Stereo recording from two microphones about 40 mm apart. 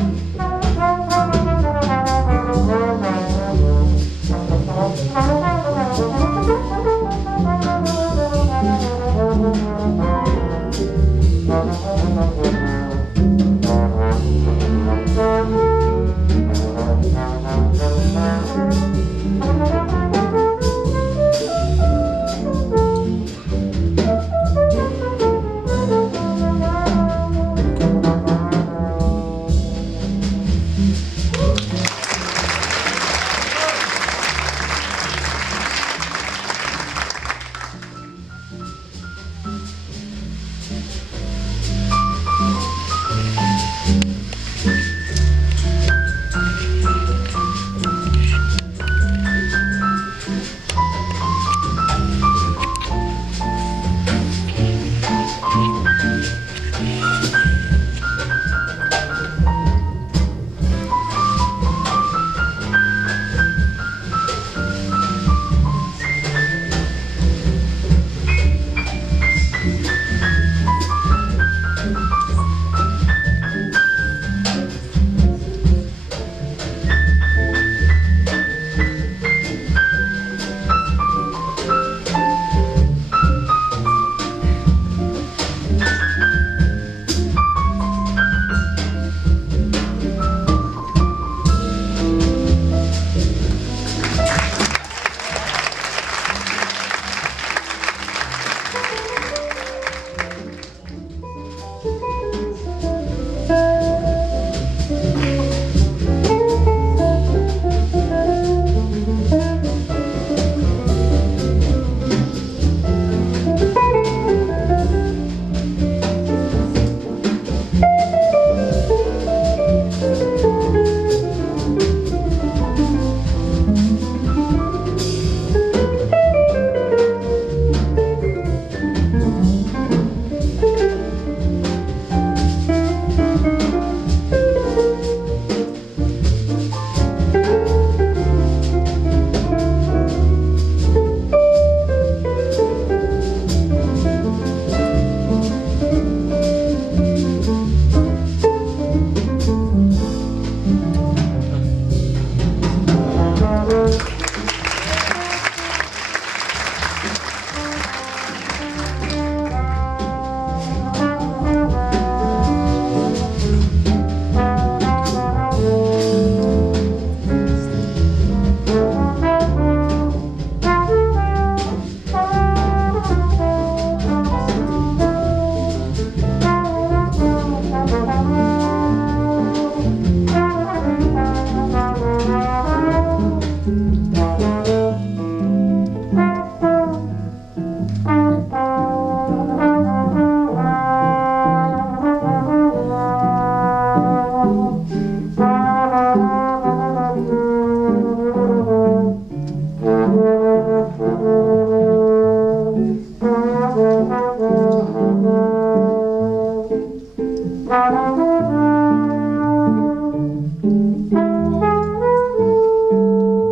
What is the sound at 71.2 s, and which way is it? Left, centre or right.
Music, centre.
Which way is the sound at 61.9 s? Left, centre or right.
Centre.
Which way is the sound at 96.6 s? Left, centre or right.
Right.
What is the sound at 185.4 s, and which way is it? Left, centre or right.
Music, centre.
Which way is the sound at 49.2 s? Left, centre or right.
Centre.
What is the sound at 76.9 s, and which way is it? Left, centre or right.
Music, centre.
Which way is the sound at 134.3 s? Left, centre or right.
Centre.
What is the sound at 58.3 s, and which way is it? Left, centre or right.
Music, centre.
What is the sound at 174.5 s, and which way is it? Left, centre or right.
Music, centre.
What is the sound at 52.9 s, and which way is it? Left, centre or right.
Music, centre.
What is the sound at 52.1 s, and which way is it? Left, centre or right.
Music, left.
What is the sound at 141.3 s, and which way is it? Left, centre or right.
Music, centre.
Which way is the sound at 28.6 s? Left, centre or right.
Centre.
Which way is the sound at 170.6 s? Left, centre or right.
Centre.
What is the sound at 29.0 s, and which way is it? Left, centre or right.
Music, centre.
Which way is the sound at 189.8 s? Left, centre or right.
Centre.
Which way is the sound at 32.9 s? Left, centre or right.
Centre.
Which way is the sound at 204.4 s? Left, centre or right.
Centre.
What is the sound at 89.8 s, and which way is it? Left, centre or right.
Music, centre.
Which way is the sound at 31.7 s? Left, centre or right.
Centre.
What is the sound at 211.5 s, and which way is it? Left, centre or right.
Music, centre.